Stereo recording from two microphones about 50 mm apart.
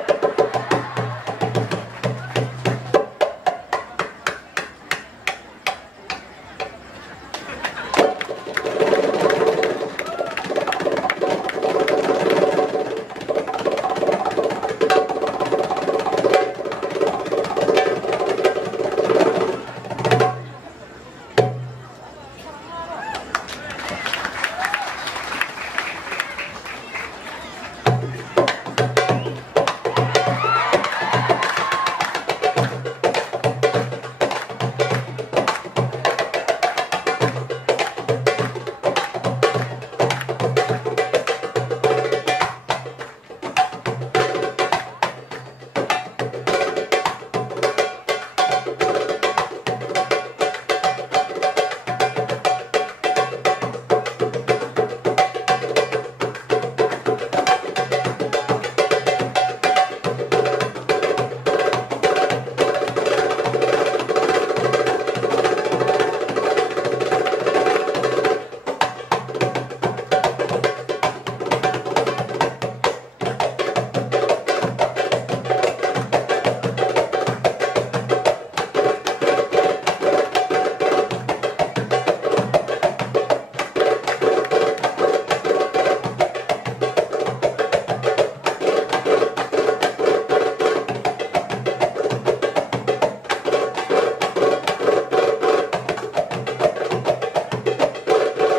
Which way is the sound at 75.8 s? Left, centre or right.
Centre.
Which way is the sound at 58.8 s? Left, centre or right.
Centre.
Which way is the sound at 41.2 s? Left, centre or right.
Centre.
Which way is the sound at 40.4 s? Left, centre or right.
Centre.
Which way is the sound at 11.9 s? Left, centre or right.
Centre.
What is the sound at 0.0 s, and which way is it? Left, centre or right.
Music, centre.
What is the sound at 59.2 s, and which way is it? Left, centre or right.
Music, centre.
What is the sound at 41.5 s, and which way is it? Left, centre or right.
Music, centre.